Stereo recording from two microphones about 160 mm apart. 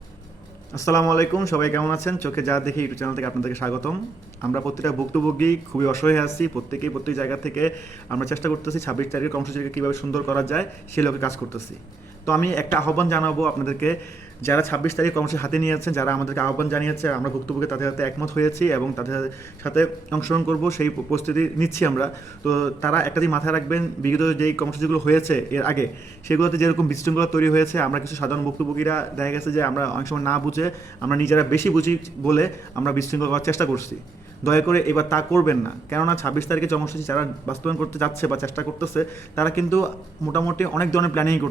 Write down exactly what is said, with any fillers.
আসসালামু আলাইকুম, সবাই কেমন আছেন? চোখে যা দেখি ইউটিউব চ্যানেল থেকে আপনাদেরকে স্বাগতম। আমরা প্রত্যেকটা ভুক্তভোগী খুবই অসহায় আছি, প্রত্যেকেই প্রত্যেক জায়গা থেকে আমরা চেষ্টা করতেছি ছাব্বিশ তারিখের কর্মসূচিকে কীভাবে সুন্দর করা যায় সেই লক্ষ্যে কাজ করতেছি। তো আমি একটা আহ্বান জানাবো আপনাদেরকে, যারা ছাব্বিশ তারিখ কর্মসূচি হাতে নিয়েছেন, যারা আমাদেরকে আহ্বান জানিয়েছে, আমরা ভুক্তভোগী তাদের সাথে একমত হয়েছি এবং তাদের সাথে অংশগ্রহণ করব সেই প্রস্তুতি নিচ্ছি আমরা। তো তারা একটা দিন মাথায় রাখবেন, বিগত যেই কর্মসূচিগুলো হয়েছে এর আগে সেগুলোতে যেরকম বিশৃঙ্খলা তৈরি হয়েছে, আমরা কিছু সাধারণ ভুক্তভোগীরা দেখা গেছে যে আমরা অনেক সময় না বুঝে আমরা নিজেরা বেশি বুঝি বলে আমরা বিশৃঙ্খলা করার চেষ্টা করছি। দয়া করে এবার তা করবেন না, কেননা ছাব্বিশ তারিখে কর্মসূচি যারা বাস্তবায়ন করতে যাচ্ছে বা চেষ্টা করতেছে তারা কিন্তু মোটামুটি অনেক ধরনের প্ল্যানিং করছে।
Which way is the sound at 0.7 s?
20° left (ahead or behind).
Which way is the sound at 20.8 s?
15° left (ahead or behind).